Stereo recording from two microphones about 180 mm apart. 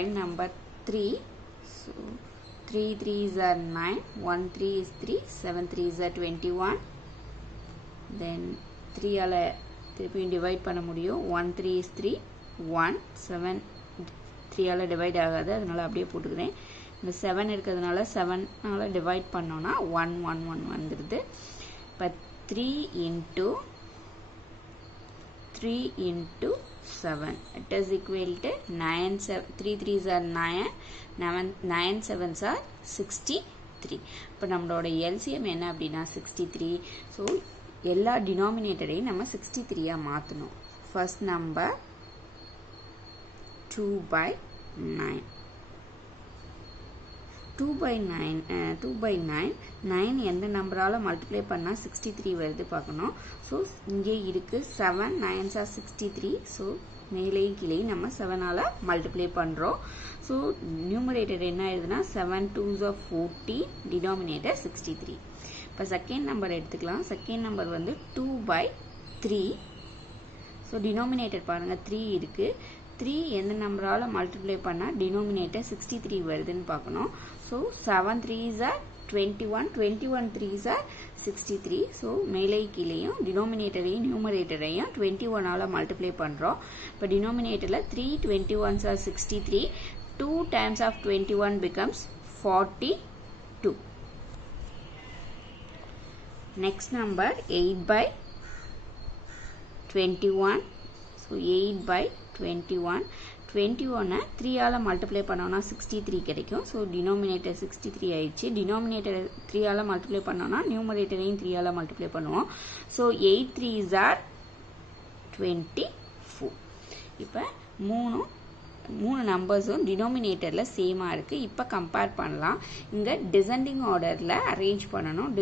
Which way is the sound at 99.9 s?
5° right (ahead or behind).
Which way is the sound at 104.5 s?
10° right (ahead or behind).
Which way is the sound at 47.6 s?
15° right (ahead or behind).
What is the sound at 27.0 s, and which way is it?
A woman's voice, 10° right (ahead or behind).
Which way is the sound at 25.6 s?
Centre (ahead or behind).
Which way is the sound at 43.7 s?
15° right (ahead or behind).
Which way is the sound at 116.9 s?
10° right (ahead or behind).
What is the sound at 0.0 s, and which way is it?
A woman's voice, 15° right (ahead or behind).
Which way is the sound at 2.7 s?
15° right (ahead or behind).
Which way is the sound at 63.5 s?
10° right (ahead or behind).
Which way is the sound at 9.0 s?
15° right (ahead or behind).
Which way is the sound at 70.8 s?
10° right (ahead or behind).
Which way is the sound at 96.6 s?
Centre (ahead or behind).